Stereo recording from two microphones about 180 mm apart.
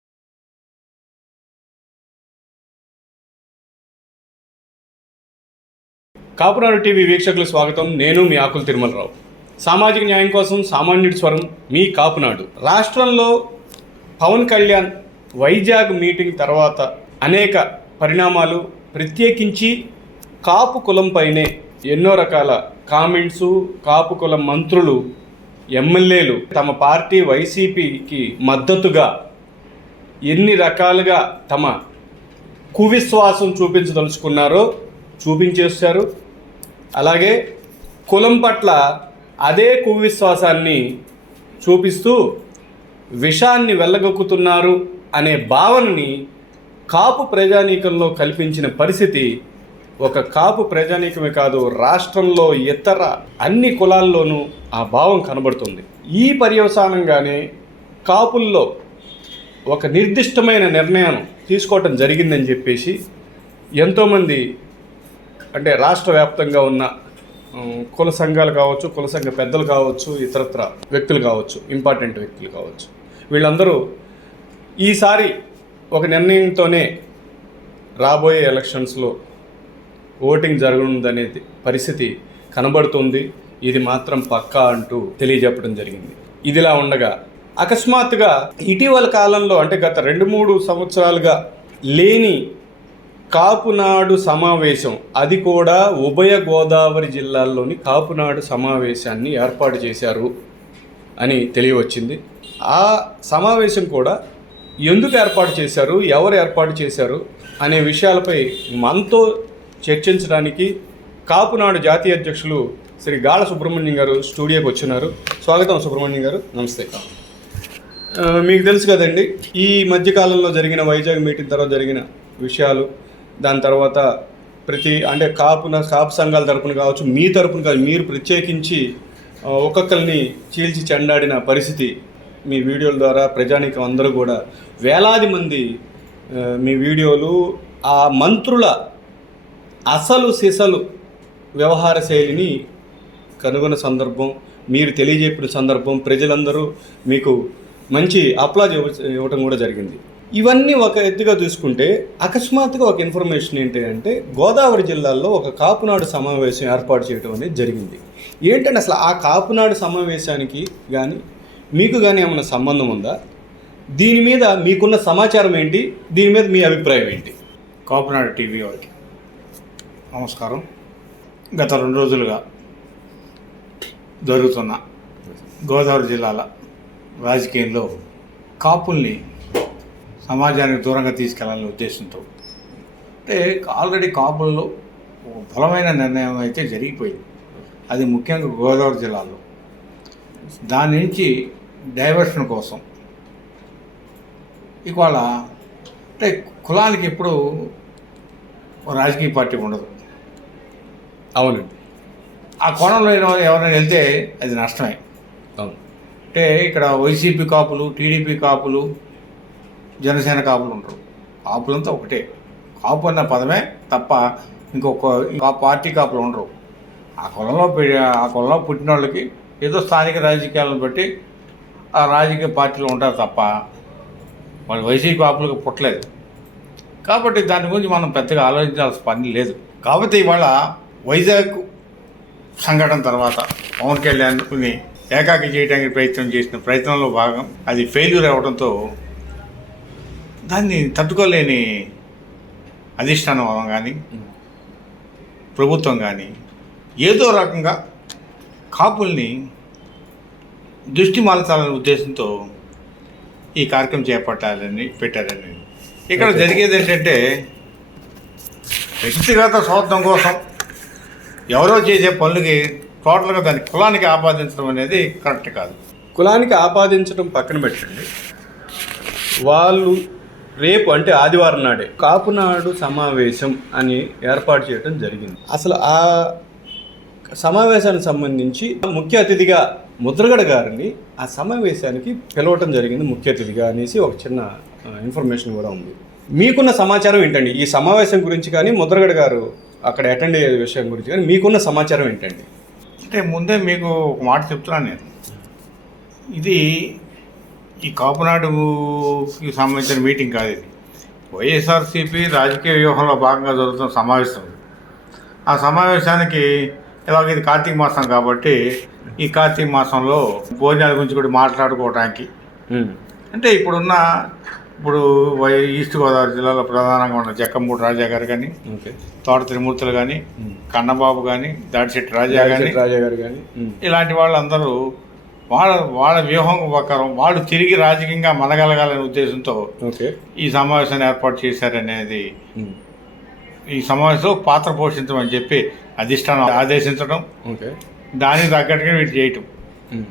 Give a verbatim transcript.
Kapunadu TV వీక్షకులకు స్వాగతం. నేను మీ ఆకుల తిరుమలరావు. సామాజిక న్యాయం కోసం సామాన్యుడి స్వరం మీ కాపునాడు. రాష్ట్రంలో పవన్ కళ్యాణ్ వైజాగ్ మీటింగ్ తర్వాత అనేక పరిణామాలు, ప్రత్యేకించి కాపు కులంపైనే ఎన్నో రకాల కామెంట్సు, కాపు కులం మంత్రులు, ఎమ్మెల్యేలు తమ పార్టీ వైసీపీకి మద్దతుగా ఎన్ని రకాలుగా తమ కువిశ్వాసం చూపించదలుచుకున్నారో చూపించేశారు. అలాగే కులం పట్ల అదే కువిశ్వాసాన్ని చూపిస్తూ విషాన్ని వెళ్ళగొక్కుతున్నారు అనే భావనని కాపు ప్రజానీకంలో కల్పించిన పరిస్థితి ఒక కాపు ప్రజానీకమే కాదు, రాష్ట్రంలో ఇతర అన్ని కులాల్లోనూ ఆ భావం కనబడుతుంది. ఈ పర్యవసానంగానే కాపుల్లో ఒక నిర్దిష్టమైన నిర్ణయం తీసుకోవటం జరిగిందని చెప్పేసి ఎంతోమంది, అంటే రాష్ట్ర వ్యాప్తంగా ఉన్న కుల సంఘాలు కావచ్చు, కుల సంఘ పెద్దలు కావచ్చు, ఇతరత్ర వ్యక్తులు కావచ్చు, ఇంపార్టెంట్ వ్యక్తులు కావచ్చు, వీళ్ళందరూ ఈసారి ఒక నిర్ణయంతోనే రాబోయే ఎలక్షన్స్లో ఓటింగ్ జరగనుందనే పరిస్థితి కనబడుతుంది. ఇది మాత్రం పక్కా అంటూ తెలియజెప్పడం జరిగింది. ఇదిలా ఉండగా అకస్మాత్తుగా ఇటీవల కాలంలో, అంటే గత రెండు మూడు సంవత్సరాలుగా లేని కాపునాడు సమావేశం, అది కూడా ఉభయ గోదావరి జిల్లాల్లోని కాపునాడు సమావేశాన్ని ఏర్పాటు చేశారు అని తెలియవచ్చింది. ఆ సమావేశం కూడా ఎందుకు ఏర్పాటు చేశారు, ఎవరు ఏర్పాటు చేశారు అనే విషయాలపై మనతో చర్చించడానికి కాపునాడు జాతీయ అధ్యక్షులు శ్రీ గాళ సుబ్రహ్మణ్యం గారు స్టూడియోకి వచ్చినారు. స్వాగతం సుబ్రహ్మణ్యం గారు. నమస్తే. మీకు తెలుసు కదండి, ఈ మధ్యకాలంలో జరిగిన వైజాగ్ మీటింగ్ తర్వాత జరిగిన విషయాలు, దాని తర్వాత ప్రతి అంటే కాపున కాపు సంఘాల తరపున కావచ్చు, మీ తరపున కాదు, మీరు ప్రత్యేకించి ఒక్కొక్కరిని చీల్చి చెండాడిన పరిస్థితి మీ వీడియోల ద్వారా ప్రజానీకం అందరూ కూడా వేలాది మంది మీ వీడియోలు, ఆ మంత్రుల అసలు సిసలు వ్యవహార శైలిని కనుగొన్న సందర్భం, మీరు తెలియజెప్పిన సందర్భం, ప్రజలందరూ మీకు మంచి అప్లాజ్ ఇవ్వటం కూడా జరిగింది. ఇవన్నీ ఒక ఎత్తుగా చూసుకుంటే అకస్మాత్తుగా ఒక ఇన్ఫర్మేషన్ ఏంటి అంటే, గోదావరి జిల్లాల్లో ఒక కాపునాడు సమావేశం ఏర్పాటు చేయడం అనేది జరిగింది. ఏంటంటే అసలు ఆ కాపునాడు సమావేశానికి కానీ మీకు కానీ ఏమైనా సంబంధం ఉందా? దీని మీద మీకున్న సమాచారం ఏంటి? దీని మీద మీ అభిప్రాయం ఏంటి? కాపునాడు టీవీ వారికి నమస్కారం. గత రెండు రోజులుగా జరుగుతున్న గోదావరి జిల్లాల రాజకీయంలో కాపుల్ని సమాజానికి దూరంగా తీసుకెళ్లాలనే ఉద్దేశంతో, అంటే ఆల్రెడీ కాపుల్లో బలమైన నిర్ణయం అయితే జరిగిపోయింది. అది ముఖ్యంగా గోదావరి జిల్లాలో. దాని నుంచి డైవర్షన్ కోసం ఇవాళ అంటే కులానికి ఎప్పుడు రాజకీయ పార్టీ ఉండదు. అవునండి. ఆ కోణంలో ఎవరైనా వెళ్తే అది నష్టమే. అవును. అంటే ఇక్కడ వైసీపీ కాపులు, టీడీపీ కాపులు, జనసేన కాపులు ఉంటారు. కాపులంతా ఒకటే. కాపు అన్న పదమే తప్ప ఇంకొక పార్టీ కాపులు ఉండరు. ఆ కులంలో ఆ కులంలో పుట్టిన వాళ్ళకి ఏదో స్థానిక రాజకీయాలను బట్టి ఆ రాజకీయ పార్టీలు ఉంటారు తప్ప వాళ్ళు వైసీపీ కాపులకు పుట్టలేదు. కాబట్టి దాని గురించి మనం పెద్దగా ఆలోచించాల్సిన పని లేదు. కాబట్టి ఇవాళ వైజాగ్ సంఘటన తర్వాత పవన్ కళ్యాణ్ని ఏకాకి చేయడానికి ప్రయత్నం చేసిన ప్రయత్నంలో భాగం అది ఫెయిల్యూర్ అవ్వడంతో దాన్ని తట్టుకోలేని అధిష్టానం కానీ ప్రభుత్వం కానీ ఏదో రకంగా కాపుల్ని దృష్టి మాల్చాలనే ఉద్దేశంతో ఈ కార్యక్రమం చేపట్టాలని పెట్టారని. ఇక్కడ జరిగేది ఏంటంటే వ్యక్తిగత స్వార్థం కోసం ఎవరో చేసే పనులకి టోటల్గా దాన్ని కులానికి ఆపాదించడం అనేది కరెక్ట్ కాదు. కులానికి ఆపాదించడం పక్కన పెట్టండి. వాళ్ళు రేపు అంటే ఆదివారం నాడే కాపునాడు సమావేశం అని ఏర్పాటు చేయడం జరిగింది. అసలు ఆ సమావేశానికి సంబంధించి ముఖ్య అతిథిగా ముద్రగడ గారిని ఆ సమావేశానికి పిలవటం జరిగింది ముఖ్య అతిథిగా అనేసి ఒక చిన్న ఇన్ఫర్మేషన్ కూడా ఉంది. మీకున్న సమాచారం ఏంటండి ఈ సమావేశం గురించి కానీ ముద్రగడ గారు అక్కడ అటెండ్ అయ్యే విషయం గురించి కానీ మీకున్న సమాచారం ఏంటండి? అంటే ముందే మీకు ఒక మాట చెప్తున్నాను నేను. ఇది ఈ కాపునాడుకి సంబంధించిన మీటింగ్ కాదు. ఇది వైఎస్ఆర్సీపీ రాజకీయ వ్యూహంలో భాగంగా జరుగుతున్న సమావేశం. ఆ సమావేశానికి ఇలాగ ఇది కార్తీక మాసం కాబట్టి ఈ కార్తీక మాసంలో భోజనాల గురించి కూడా మాట్లాడుకోవడానికి, అంటే ఇప్పుడున్న ఇప్పుడు ఈస్ట్ గోదావరి జిల్లాలో ప్రధానంగా ఉన్న జక్కంపూడి రాజా గారు కానీ, తోట త్రిమూర్తులు కానీ, కన్నబాబు కానీ, దాడిశెట్టి రాజా కానీ రాజా గారు కానీ ఇలాంటి వాళ్ళందరూ వాళ్ళ వాళ్ళ వ్యూహం ప్రకారం వాళ్ళు తిరిగి రాజకీయంగా మనగలగాలనే ఉద్దేశంతో ఈ సమావేశాన్ని ఏర్పాటు చేశారనేది, ఈ సమావేశంలో పాత్ర పోషించమని చెప్పి అధిష్టానం ఆదేశించడం, దానికి తగ్గట్టుగా వీటి చేయటం.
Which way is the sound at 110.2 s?
20° right (ahead or behind).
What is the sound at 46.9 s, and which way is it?
A man's voice, 20° right (ahead or behind).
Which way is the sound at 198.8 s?
25° right (ahead or behind).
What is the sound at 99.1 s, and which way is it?
Speech, 30° right (ahead or behind).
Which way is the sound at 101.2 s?
20° right (ahead or behind).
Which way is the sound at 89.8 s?
15° right (ahead or behind).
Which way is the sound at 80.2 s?
15° right (ahead or behind).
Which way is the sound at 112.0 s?
15° right (ahead or behind).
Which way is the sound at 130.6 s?
40° right (ahead or behind).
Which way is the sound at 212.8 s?
25° right (ahead or behind).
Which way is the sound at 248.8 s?
5° right (ahead or behind).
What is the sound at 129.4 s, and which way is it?
Speech, 25° right (ahead or behind).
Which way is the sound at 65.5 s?
15° right (ahead or behind).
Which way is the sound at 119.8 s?
40° right (ahead or behind).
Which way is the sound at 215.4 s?
55° right (ahead or behind).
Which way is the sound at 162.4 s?
35° right (ahead or behind).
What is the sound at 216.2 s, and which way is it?
Speech, 15° right (ahead or behind).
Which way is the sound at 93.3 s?
15° right (ahead or behind).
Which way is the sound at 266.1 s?
20° right (ahead or behind).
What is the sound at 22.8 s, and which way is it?
A man's voice, 20° right (ahead or behind).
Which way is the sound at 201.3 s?
20° right (ahead or behind).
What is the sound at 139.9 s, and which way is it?
Speech, 35° right (ahead or behind).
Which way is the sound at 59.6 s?
15° right (ahead or behind).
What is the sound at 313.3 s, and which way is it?
A man's voice, centre (ahead or behind).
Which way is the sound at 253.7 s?
5° right (ahead or behind).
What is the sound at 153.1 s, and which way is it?
Speech, 30° right (ahead or behind).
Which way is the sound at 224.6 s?
10° right (ahead or behind).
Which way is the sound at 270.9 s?
10° left (ahead or behind).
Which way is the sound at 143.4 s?
35° right (ahead or behind).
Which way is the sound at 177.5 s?
20° right (ahead or behind).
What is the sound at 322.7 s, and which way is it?
A man's voice, 20° right (ahead or behind).